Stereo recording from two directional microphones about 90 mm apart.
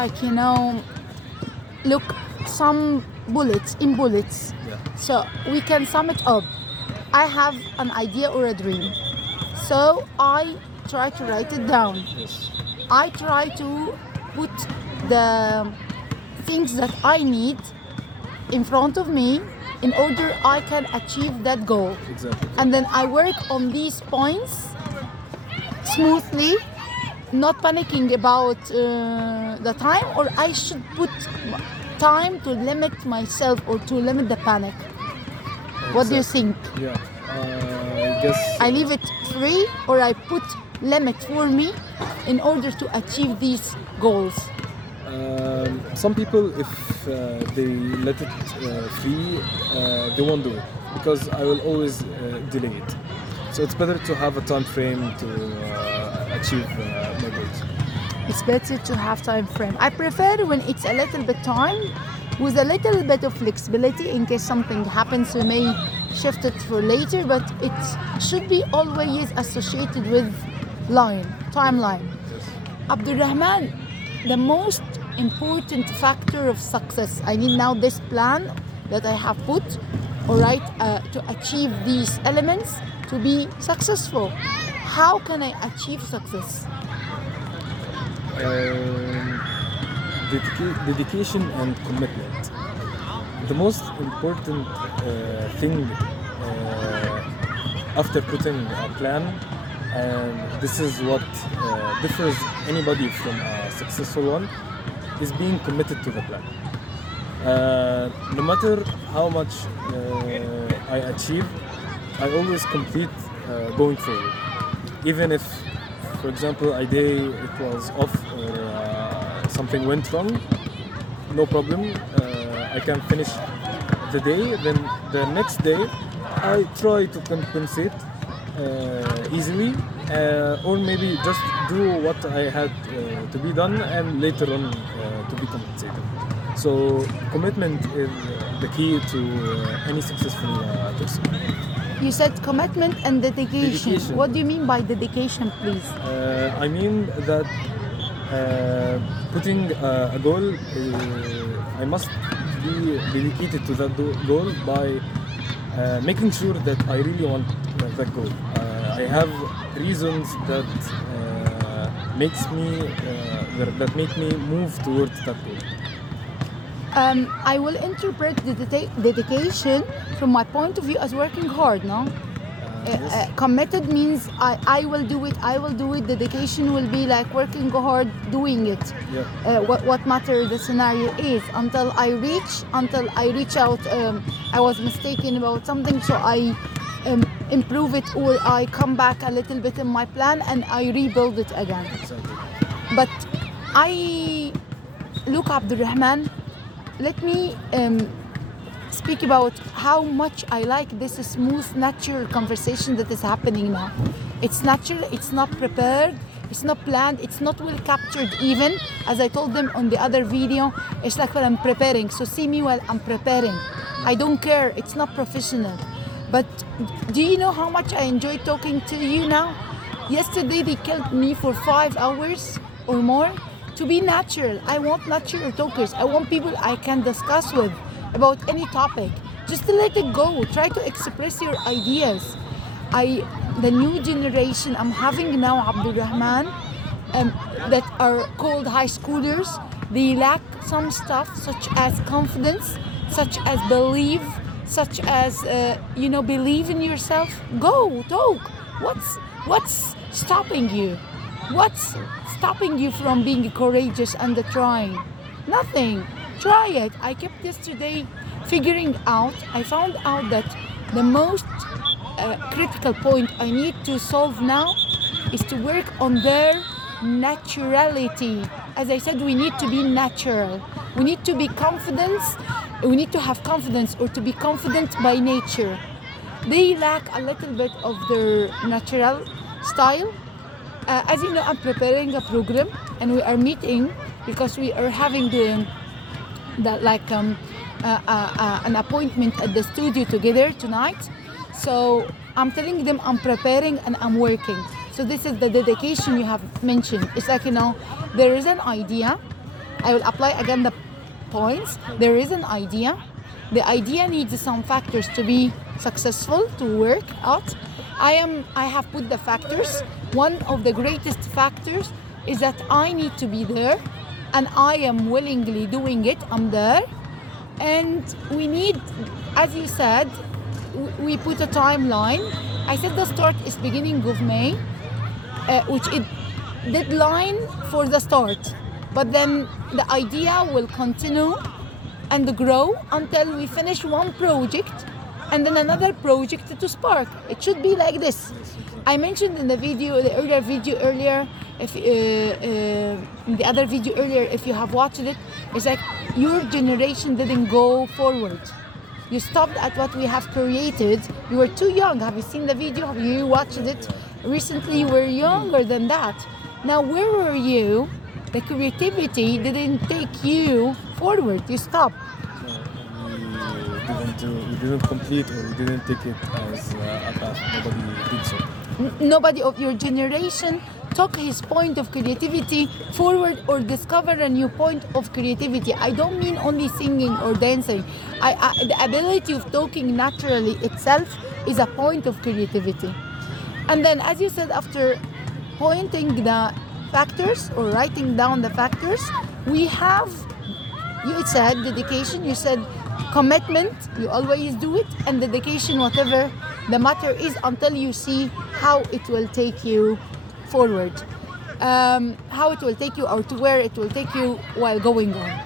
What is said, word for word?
Like, you know, look, some bullets in bullets. Yeah. So we can sum it up. I have an idea or a dream. So I try to write it down. Yes. I try to put the things that I need in front of me in order I can achieve that goal. Exactly. And then I work on these points smoothly, not panicking about uh, the time, or I should put time to limit myself or to limit the panic. Exactly. What do you think? Yeah, uh, I guess... I leave it free, or I put limit for me in order to achieve these goals? Um, some people, if uh, they let it uh, free, uh, they won't do it, because I will always uh, delay it. So it's better to have a time frame to uh, achieve uh, my goals. It's better to have time frame. I prefer when it's a little bit time with a little bit of flexibility in case something happens. We may shift it for later, but it should be always associated with line, timeline. Yes. Abdulrahman, the most important factor of success. I need now this plan that I have put, all right, uh, to achieve these elements to be successful. How can I achieve success? Um, dedica- dedication and commitment. The most important uh, thing uh, after putting a plan, and this is what uh, differs anybody from a successful one, is being committed to the plan. Uh, no matter how much uh, I achieve, I always complete uh, going forward. Even if, for example, a day it was off or uh, something went wrong, no problem. Uh, I can finish the day. Then the next day, I try to compensate uh, easily, uh, or maybe just do what I had uh, to be done, and later on uh, to be compensated. So commitment is the key to uh, any successful uh, person. You said commitment and dedication. dedication. What do you mean by dedication, please? Uh, I mean that uh, putting uh, a goal, uh, I must be dedicated to that do- goal by uh, making sure that I really want uh, that goal. Uh, I have reasons that uh, makes me uh, that make me move towards that goal. Um, I will interpret the de- dedication from my point of view as working hard, no? Uh, yes. uh, committed means I, I will do it, I will do it. Dedication will be like working hard, doing it. Yeah. Uh, what, what matter the scenario is, until I reach, until I reach out, um, I was mistaken about something, so I um, improve it, or I come back a little bit in my plan and I rebuild it again. Exactly. But I, look, Abdulrahman, let me um, speak about how much I like this smooth, natural conversation that is happening now. It's natural, it's not prepared, it's not planned, it's not well captured even. As I told them on the other video, it's like when I'm preparing. So see me while I'm preparing. I don't care, it's not professional. But do you know how much I enjoy talking to you now? Yesterday they killed me for five hours or more to be natural. I want natural talkers. I want people I can discuss with about any topic. Just to let it go. Try to express your ideas. I, the new generation I'm having now, Abdul Rahman, um, that are called high schoolers, they lack some stuff such as confidence, such as belief, such as, uh, you know, believe in yourself. Go, talk. What's, what's stopping you? What's stopping you from being courageous and trying? Nothing. Try it. I kept yesterday figuring out, I found out that the most uh, critical point I need to solve now is to work on their naturality. As I said, we need to be natural. We need to be confident. We need to have confidence or to be confident by nature. They lack a little bit of their natural style. Uh, as you know, I'm preparing a program and we are meeting because we are having the, the like um, uh, uh, uh, an appointment at the studio together tonight. So I'm telling them I'm preparing and I'm working. So this is the dedication you have mentioned. It's like, you know, there is an idea. I will apply again the points. There is an idea. The idea needs some factors to be successful, to work out. I am. I have put the factors. One of the greatest factors is that I need to be there, and I am willingly doing it. I'm there, and we need, as you said, we put a timeline. I said the start is beginning of May, uh, which is deadline for the start. But then the idea will continue and grow until we finish one project and then another project to spark. It should be like this. I mentioned in the video, the earlier video earlier, if uh, uh, the other video earlier, if you have watched it, it's like your generation didn't go forward. You stopped at what we have created. You were too young. Have you seen the video? Have you watched it recently? You were younger than that. Now, where were you? The creativity didn't take you forward. You stopped. No, we didn't, uh, we didn't complete, or we didn't take it as uh, a path. Nobody did so. N- nobody of your generation took his point of creativity forward or discover a new point of creativity. I don't mean only singing or dancing. I, I, the ability of talking naturally itself is a point of creativity. And then, as you said, after pointing the factors or writing down the factors, we have, you said dedication, you said commitment, you always do it, and dedication, whatever the matter is, until you see how it will take you forward, um, how it will take you or to where it will take you while going on.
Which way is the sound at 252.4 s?
65° left (ahead or behind).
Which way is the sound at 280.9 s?
65° left (ahead or behind).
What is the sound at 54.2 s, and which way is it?
Speech, 45° left (ahead or behind).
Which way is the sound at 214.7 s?
55° left (ahead or behind).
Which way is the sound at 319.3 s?
65° left (ahead or behind).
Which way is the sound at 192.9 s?
5° right (ahead or behind).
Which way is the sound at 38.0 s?
45° left (ahead or behind).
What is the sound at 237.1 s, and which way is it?
Speech, 65° left (ahead or behind).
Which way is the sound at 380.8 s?
25° left (ahead or behind).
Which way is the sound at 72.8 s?
65° left (ahead or behind).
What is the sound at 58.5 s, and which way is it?
Speech, 40° left (ahead or behind).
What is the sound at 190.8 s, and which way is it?
Speech, 55° left (ahead or behind).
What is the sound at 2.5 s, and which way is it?
Speech, 55° left (ahead or behind).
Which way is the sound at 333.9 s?
70° left (ahead or behind).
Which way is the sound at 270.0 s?
65° left (ahead or behind).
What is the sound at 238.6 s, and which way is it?
Speech, 65° left (ahead or behind).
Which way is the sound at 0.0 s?
55° left (ahead or behind).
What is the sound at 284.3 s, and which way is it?
Speech, 75° left (ahead or behind).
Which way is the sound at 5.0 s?
55° left (ahead or behind).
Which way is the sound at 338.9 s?
65° left (ahead or behind).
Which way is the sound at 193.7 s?
50° left (ahead or behind).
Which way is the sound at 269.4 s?
15° right (ahead or behind).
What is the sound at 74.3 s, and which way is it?
Speech, 90° left.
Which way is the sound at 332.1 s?
90° left.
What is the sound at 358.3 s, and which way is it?
Speech, 70° left (ahead or behind).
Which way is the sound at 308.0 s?
80° left.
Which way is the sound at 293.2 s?
55° left (ahead or behind).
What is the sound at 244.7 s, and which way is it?
Speech, 80° left.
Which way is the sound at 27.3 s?
65° left (ahead or behind).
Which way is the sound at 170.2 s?
55° left (ahead or behind).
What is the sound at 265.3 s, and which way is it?
Speech, 80° left.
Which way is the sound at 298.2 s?
70° left (ahead or behind).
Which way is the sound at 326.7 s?
65° left (ahead or behind).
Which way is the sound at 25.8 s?
50° left (ahead or behind).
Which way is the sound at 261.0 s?
75° left (ahead or behind).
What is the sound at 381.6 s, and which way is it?
A woman's voice, 55° left (ahead or behind).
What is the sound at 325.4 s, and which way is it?
Speech, 85° left.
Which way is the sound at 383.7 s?
60° left (ahead or behind).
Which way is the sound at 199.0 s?
50° left (ahead or behind).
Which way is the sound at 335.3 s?
75° left (ahead or behind).